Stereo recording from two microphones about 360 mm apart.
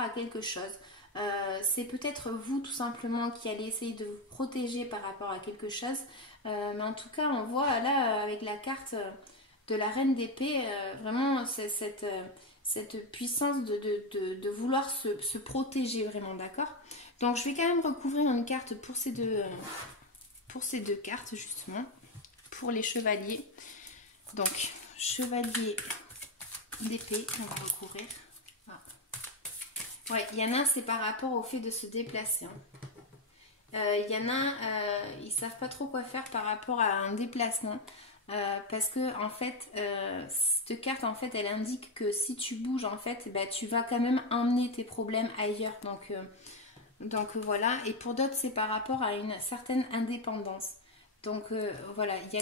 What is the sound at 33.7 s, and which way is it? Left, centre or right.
Speech, centre.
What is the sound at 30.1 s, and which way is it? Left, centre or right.
Speech, centre.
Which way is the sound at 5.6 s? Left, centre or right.
Centre.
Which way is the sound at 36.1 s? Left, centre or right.
Centre.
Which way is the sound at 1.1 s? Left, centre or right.
Centre.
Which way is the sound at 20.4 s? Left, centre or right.
Left.